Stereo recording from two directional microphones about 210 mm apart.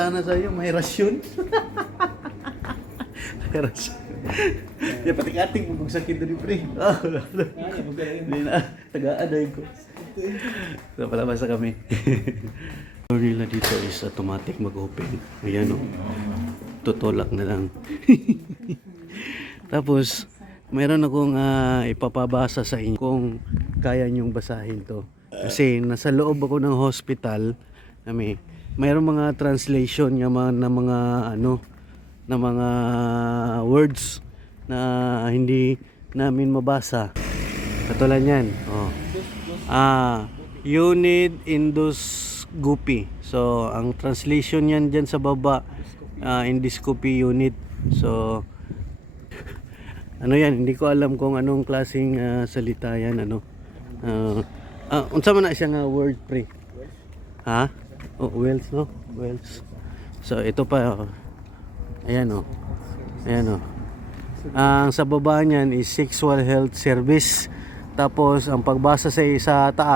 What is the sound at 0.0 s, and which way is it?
Speech, centre (ahead or behind).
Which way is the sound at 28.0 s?
5° left (ahead or behind).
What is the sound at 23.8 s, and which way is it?
Speech, 5° right (ahead or behind).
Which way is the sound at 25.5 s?
Centre (ahead or behind).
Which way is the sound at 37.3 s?
45° right (ahead or behind).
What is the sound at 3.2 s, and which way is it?
Speech, 5° left (ahead or behind).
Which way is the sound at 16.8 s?
5° right (ahead or behind).